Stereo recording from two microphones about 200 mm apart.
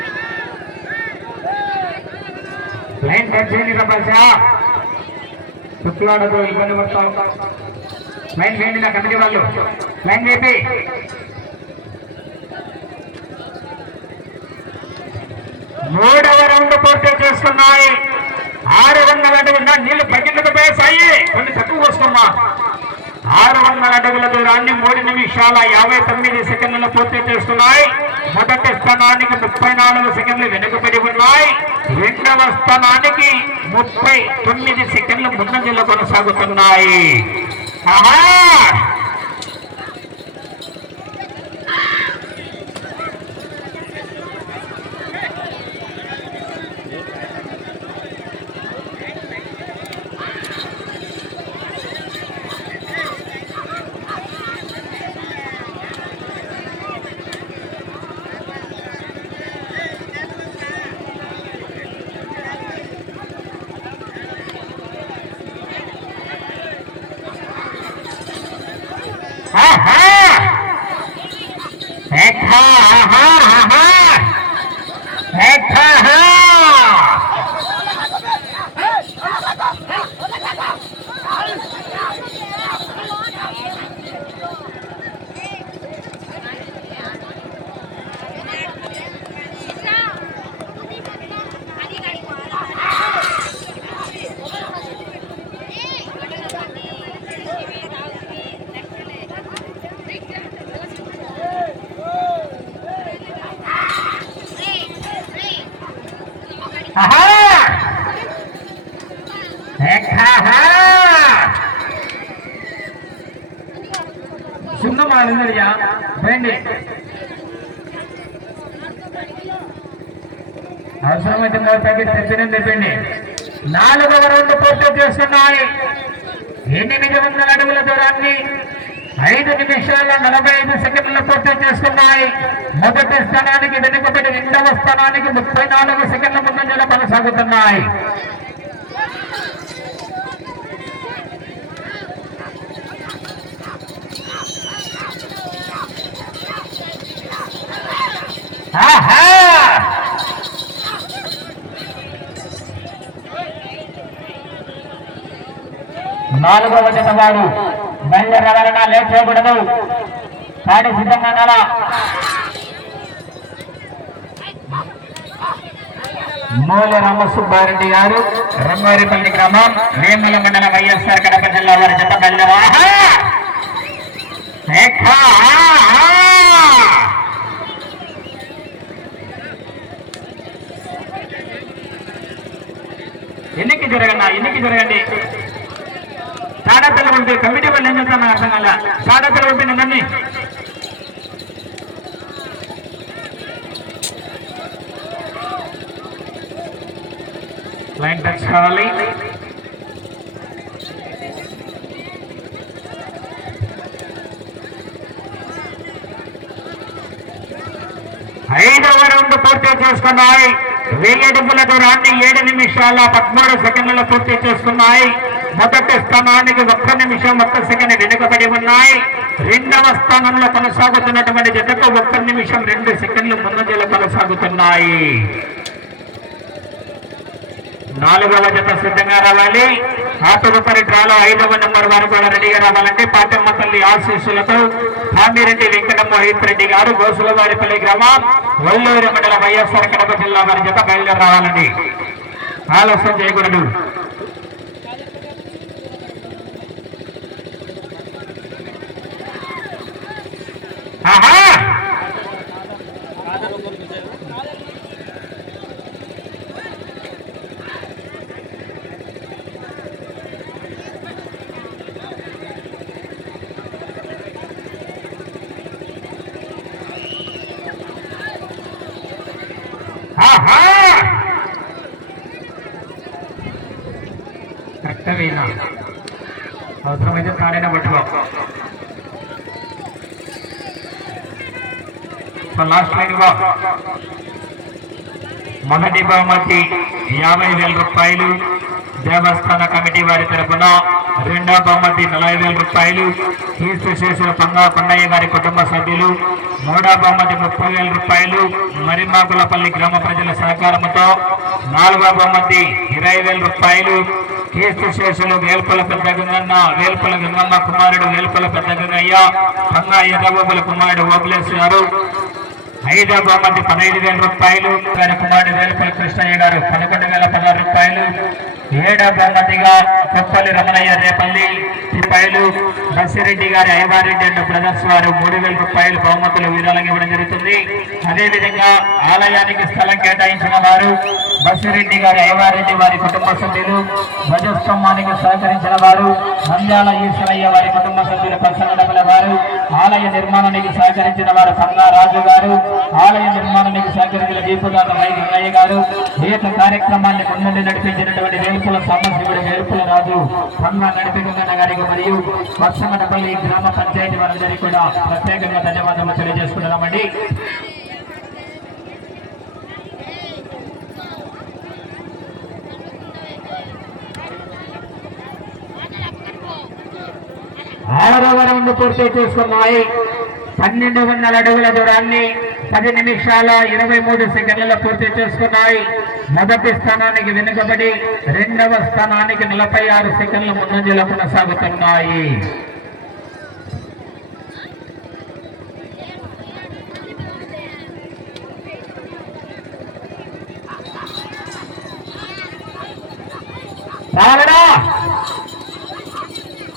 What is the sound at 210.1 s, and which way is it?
A man's voice, 60° right (ahead or behind).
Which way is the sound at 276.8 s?
60° right (ahead or behind).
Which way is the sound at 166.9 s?
35° right (ahead or behind).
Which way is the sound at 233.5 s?
60° right (ahead or behind).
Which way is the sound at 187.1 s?
60° right (ahead or behind).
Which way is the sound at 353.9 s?
40° left (ahead or behind).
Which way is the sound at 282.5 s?
60° right (ahead or behind).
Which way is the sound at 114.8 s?
60° left (ahead or behind).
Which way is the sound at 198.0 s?
60° right (ahead or behind).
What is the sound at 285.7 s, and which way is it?
A man's voice, 60° right (ahead or behind).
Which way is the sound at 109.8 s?
60° left (ahead or behind).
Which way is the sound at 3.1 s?
55° right (ahead or behind).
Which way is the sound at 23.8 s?
65° right (ahead or behind).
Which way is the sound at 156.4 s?
25° left (ahead or behind).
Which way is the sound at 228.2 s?
65° right (ahead or behind).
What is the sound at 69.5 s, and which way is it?
Vehicle, 70° right (ahead or behind).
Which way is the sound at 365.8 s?
45° right (ahead or behind).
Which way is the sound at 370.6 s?
45° left (ahead or behind).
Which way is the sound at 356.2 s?
30° left (ahead or behind).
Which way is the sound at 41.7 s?
30° right (ahead or behind).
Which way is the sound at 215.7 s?
60° right (ahead or behind).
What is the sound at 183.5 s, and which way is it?
A man's voice, 60° right (ahead or behind).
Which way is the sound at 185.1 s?
70° right (ahead or behind).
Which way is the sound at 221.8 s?
55° right (ahead or behind).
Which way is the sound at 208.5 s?
60° right (ahead or behind).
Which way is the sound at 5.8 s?
55° right (ahead or behind).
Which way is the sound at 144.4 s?
Centre (ahead or behind).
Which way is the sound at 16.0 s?
50° right (ahead or behind).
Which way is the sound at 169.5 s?
55° right (ahead or behind).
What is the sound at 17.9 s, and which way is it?
Sheep, 75° right (ahead or behind).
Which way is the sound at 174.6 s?
65° right (ahead or behind).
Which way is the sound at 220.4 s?
65° right (ahead or behind).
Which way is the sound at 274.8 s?
55° right (ahead or behind).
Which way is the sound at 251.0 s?
55° right (ahead or behind).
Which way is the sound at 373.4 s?
55° left (ahead or behind).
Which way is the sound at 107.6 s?
60° left (ahead or behind).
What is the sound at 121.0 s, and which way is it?
A man's voice, 55° left (ahead or behind).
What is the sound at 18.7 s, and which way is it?
A man's voice, 55° right (ahead or behind).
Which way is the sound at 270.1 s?
55° right (ahead or behind).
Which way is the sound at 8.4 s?
55° right (ahead or behind).